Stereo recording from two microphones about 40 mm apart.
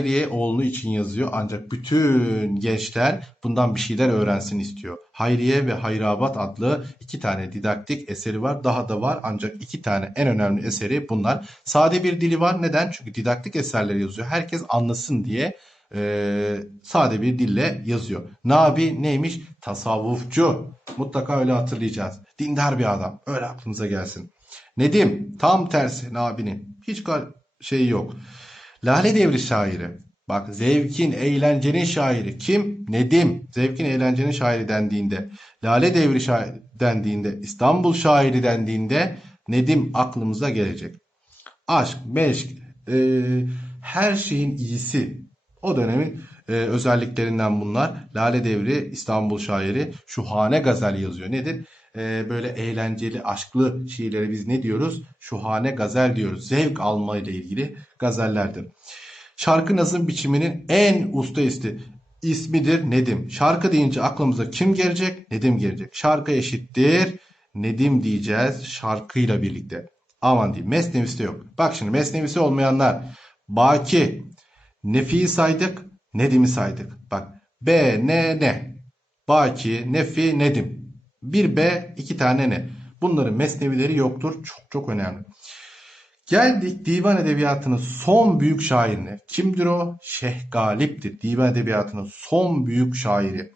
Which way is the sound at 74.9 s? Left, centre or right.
Right.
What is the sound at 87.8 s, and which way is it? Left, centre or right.
Speech, right.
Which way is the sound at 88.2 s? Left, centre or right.
Right.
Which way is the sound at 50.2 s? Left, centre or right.
Centre.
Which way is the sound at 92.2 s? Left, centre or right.
Right.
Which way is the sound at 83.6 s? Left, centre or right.
Right.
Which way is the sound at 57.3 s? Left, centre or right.
Right.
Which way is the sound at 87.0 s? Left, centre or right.
Right.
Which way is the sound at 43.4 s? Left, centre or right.
Right.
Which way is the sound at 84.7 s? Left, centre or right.
Right.